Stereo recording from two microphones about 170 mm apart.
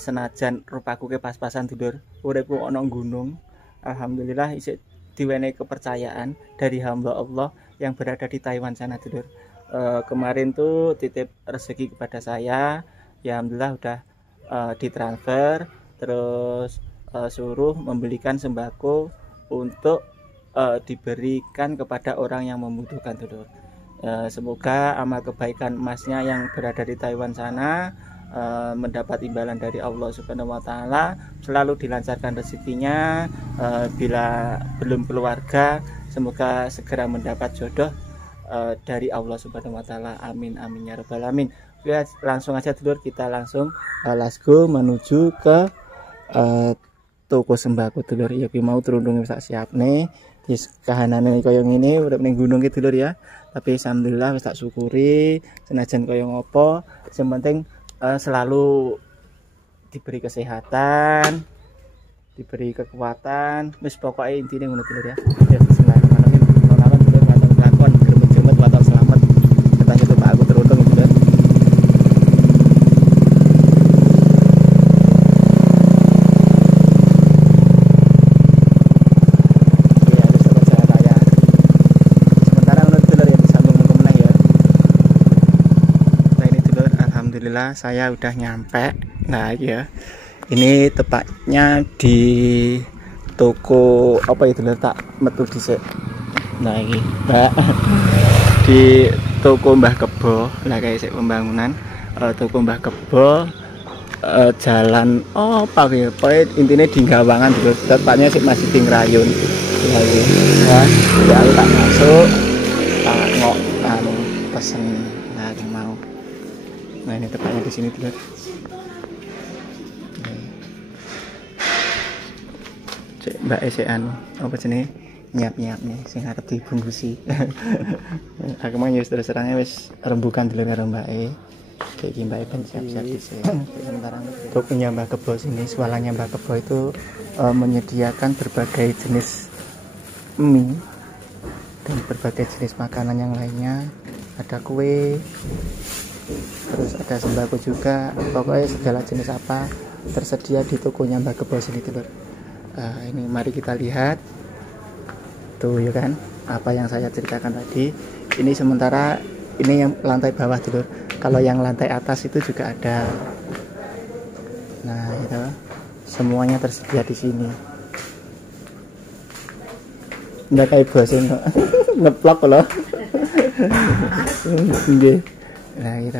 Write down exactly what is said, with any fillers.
Senajan rupaku ke pas-pasan dulur, uripku ana gunung, alhamdulillah isih diwenehi kepercayaan dari hamba Allah yang berada di Taiwan sana dulur. E, kemarin tuh titip rezeki kepada saya, ya alhamdulillah udah e, ditransfer, terus e, suruh membelikan sembako untuk e, diberikan kepada orang yang membutuhkan dulur. E, semoga amal kebaikan emasnya yang berada di Taiwan sana Uh, mendapat imbalan dari Allah Subhanahu wa taala, selalu dilancarkan rezekinya, uh, bila belum keluarga semoga segera mendapat jodoh uh, dari Allah Subhanahu wa taala. Amin amin ya rabbal alamin. Ya, langsung aja dulur, kita langsung uh, let's go menuju ke uh, toko sembako dulur. Ya ki mau terundung wis tak siap nih. Wis kahanane kaya ngene urip ning gunung ki dulur ya. Tapi alhamdulillah wis tak syukuri senajan kaya ngopo, sing penting Uh, selalu diberi kesehatan, diberi kekuatan, wis pokoknya intinya ngono dulur ya. Ya bismillahirrahmanirrahim. Menawa dulur waton lakon gremet-gremet waton selamat. Kita itu Pak aku teruntung dulur. Alhamdulillah saya udah nyampe. Nah ya, ini tepatnya di toko apa itu letak metu dhisik. Nah ini Mbak di toko Mbah Kebo. Lah kayak sik pembangunan uh, toko Mbah Kebo, uh, jalan oh apa ya, pokoknya intinya di Gawangan dulu. Tepatnya sik masih di Ngrayun. Nah ini ya, ya aku tak masuk tak ngok anu pesen nah mau. Nah ini tepatnya di sini dulu. Cek Mbak Ese anu apa jenenge nyiap-nyiap nih sing arep dibungkusi. Aku mau nyus terus terangnya wis rembukan dulu karo Mbak E. Kayak gini Mbak E kan siap-siap dhisik. Sementara tokonya Mbak Kebo sini, swalanya Mbak Kebo itu uh, menyediakan berbagai jenis mie dan berbagai jenis makanan yang lainnya. Ada kue, terus ada sembako juga, pokoknya segala jenis apa tersedia di tokonya Mbak Kebo sini dulur. Uh, ini mari kita lihat tuh ya kan apa yang saya ceritakan tadi. Ini sementara ini yang lantai bawah dulur, kalau yang lantai atas itu juga ada. Nah itu semuanya tersedia di sini, nggak kayak bosen ngeplok loh. Nah kita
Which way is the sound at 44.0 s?
25° right (ahead or behind).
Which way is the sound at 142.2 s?
10° right (ahead or behind).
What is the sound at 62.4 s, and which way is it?
Speech, 5° right (ahead or behind).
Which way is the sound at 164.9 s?
15° left (ahead or behind).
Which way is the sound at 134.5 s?
5° right (ahead or behind).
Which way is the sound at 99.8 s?
15° left (ahead or behind).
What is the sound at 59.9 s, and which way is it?
Speech, 5° right (ahead or behind).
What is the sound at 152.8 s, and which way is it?
Speech, centre (ahead or behind).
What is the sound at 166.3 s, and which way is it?
Speech, 10° left (ahead or behind).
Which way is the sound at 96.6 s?
30° left (ahead or behind).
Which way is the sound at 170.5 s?
25° left (ahead or behind).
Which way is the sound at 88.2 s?
5° right (ahead or behind).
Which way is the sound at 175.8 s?
20° left (ahead or behind).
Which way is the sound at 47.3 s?
20° right (ahead or behind).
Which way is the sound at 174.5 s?
30° left (ahead or behind).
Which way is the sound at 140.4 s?
10° right (ahead or behind).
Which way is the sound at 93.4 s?
Centre (ahead or behind).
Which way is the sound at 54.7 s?
55° right (ahead or behind).